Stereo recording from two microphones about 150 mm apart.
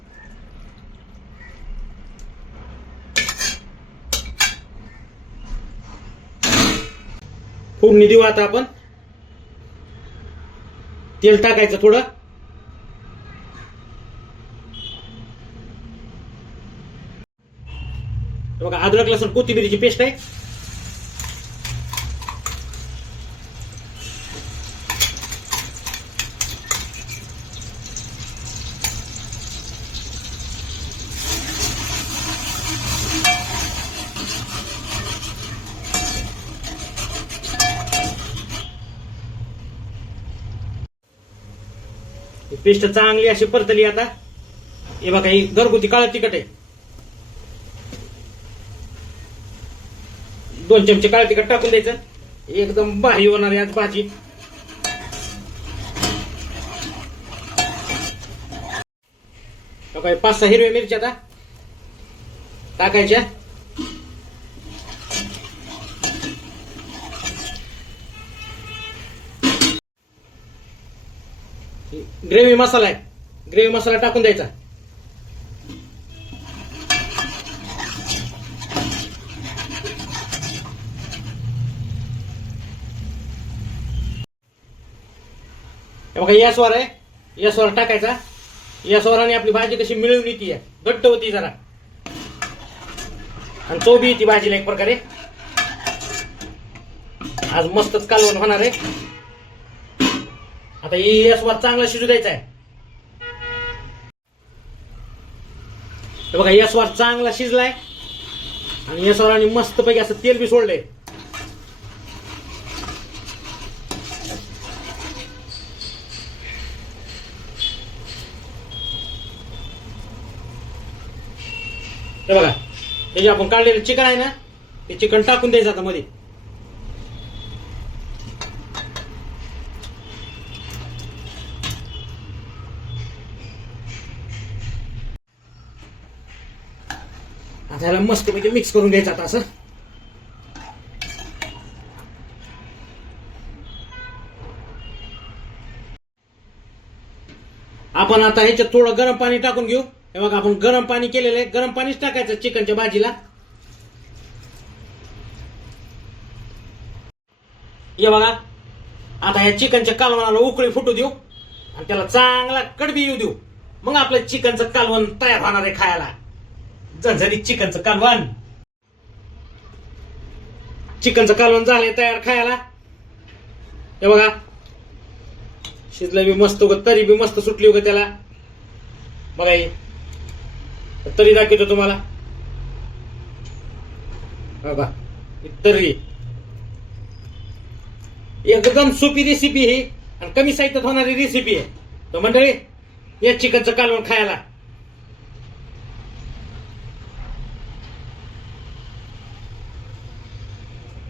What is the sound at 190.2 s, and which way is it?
A woman's voice, 50° left (ahead or behind).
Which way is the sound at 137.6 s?
65° left (ahead or behind).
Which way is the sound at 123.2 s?
35° left (ahead or behind).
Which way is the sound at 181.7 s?
55° left (ahead or behind).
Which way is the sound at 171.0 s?
60° left (ahead or behind).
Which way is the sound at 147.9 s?
40° left (ahead or behind).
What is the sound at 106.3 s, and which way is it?
A man's voice, 55° left (ahead or behind).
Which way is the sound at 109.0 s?
55° left (ahead or behind).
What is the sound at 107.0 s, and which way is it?
A man's voice, centre (ahead or behind).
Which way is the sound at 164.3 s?
30° left (ahead or behind).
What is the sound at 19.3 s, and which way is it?
Speech, 55° left (ahead or behind).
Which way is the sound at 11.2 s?
60° left (ahead or behind).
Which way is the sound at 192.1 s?
45° left (ahead or behind).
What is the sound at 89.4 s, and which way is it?
A man's voice, centre (ahead or behind).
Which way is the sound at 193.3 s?
Centre (ahead or behind).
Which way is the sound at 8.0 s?
60° left (ahead or behind).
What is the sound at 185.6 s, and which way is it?
A man's voice, 50° left (ahead or behind).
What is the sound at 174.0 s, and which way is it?
A man's voice, 60° left (ahead or behind).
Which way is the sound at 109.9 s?
Centre (ahead or behind).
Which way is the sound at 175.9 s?
55° left (ahead or behind).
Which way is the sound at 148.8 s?
Centre (ahead or behind).